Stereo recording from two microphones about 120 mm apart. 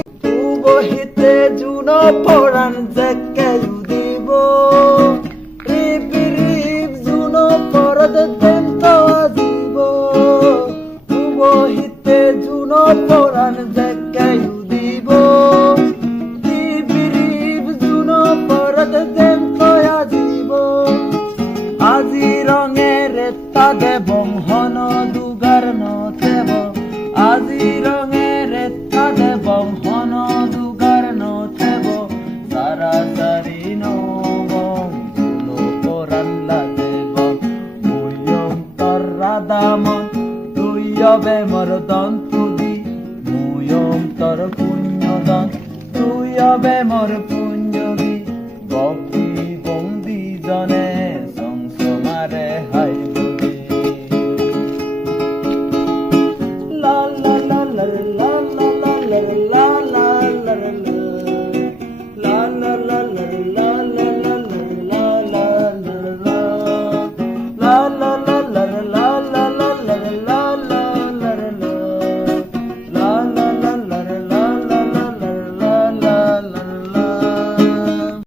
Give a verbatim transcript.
বহিতে June পরাণ JK দিব রিপি রিপ June পরদ দেন্ত আজিব বহিতে June পরাণ JK দিব রিপি রিপ June পরদ দেন্ত আজিব আজি রঙের তাদে বংহন দুগার নথেব আজি রঙের তাদে বংহন দুগার নথেব সারা সারি নবং জুনো পরাণ লাগেব মুয়ন্তর রাধামন তুই অবে মর দন্তুদি মুয়ন্তর পুণ্যদন তুই অবে মর পুণ্যদি বক্তি বন্দি জনে সংসমারে হাই বুদি লা লা লা লা লা লা লা লা লা লা লা লা লা লা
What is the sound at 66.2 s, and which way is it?
Music, 30° right (ahead or behind).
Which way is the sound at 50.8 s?
Centre (ahead or behind).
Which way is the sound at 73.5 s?
10° right (ahead or behind).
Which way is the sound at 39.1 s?
20° left (ahead or behind).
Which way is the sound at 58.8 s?
60° right (ahead or behind).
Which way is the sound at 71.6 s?
5° right (ahead or behind).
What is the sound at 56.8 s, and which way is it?
Music, 45° right (ahead or behind).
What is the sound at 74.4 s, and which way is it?
Music, 10° left (ahead or behind).